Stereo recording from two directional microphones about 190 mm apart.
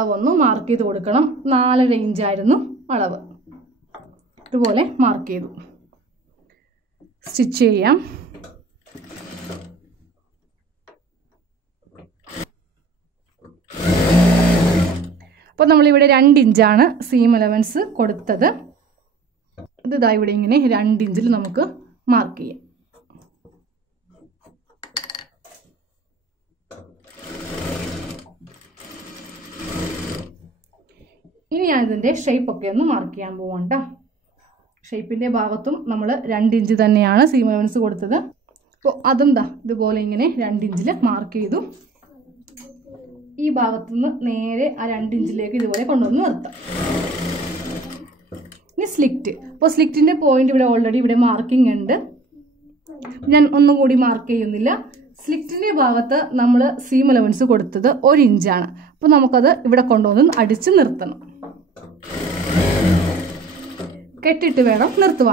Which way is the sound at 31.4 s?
50° right (ahead or behind).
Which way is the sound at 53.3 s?
55° right (ahead or behind).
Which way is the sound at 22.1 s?
50° right (ahead or behind).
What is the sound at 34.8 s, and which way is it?
A woman's voice, 40° right (ahead or behind).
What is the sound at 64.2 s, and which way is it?
A woman's voice, 50° right (ahead or behind).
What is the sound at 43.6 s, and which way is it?
A woman's voice, 45° right (ahead or behind).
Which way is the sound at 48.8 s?
45° right (ahead or behind).